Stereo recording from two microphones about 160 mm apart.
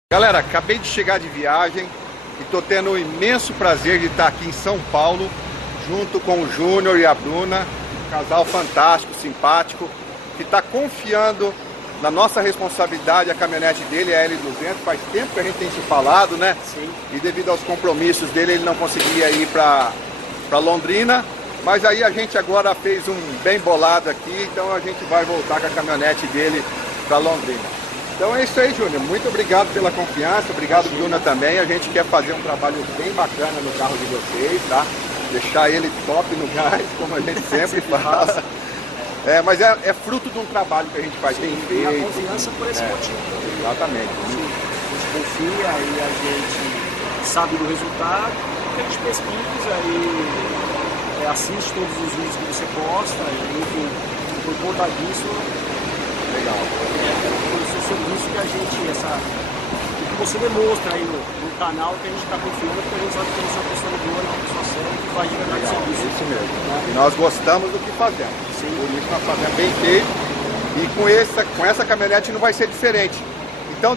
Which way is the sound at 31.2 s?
15° left (ahead or behind).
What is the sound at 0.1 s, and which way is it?
Speech, 10° left (ahead or behind).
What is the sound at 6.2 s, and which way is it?
Speech, 5° left (ahead or behind).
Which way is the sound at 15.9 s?
5° left (ahead or behind).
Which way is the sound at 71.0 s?
15° left (ahead or behind).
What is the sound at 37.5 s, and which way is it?
A man's voice, 15° left (ahead or behind).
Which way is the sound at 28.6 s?
5° left (ahead or behind).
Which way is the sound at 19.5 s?
10° left (ahead or behind).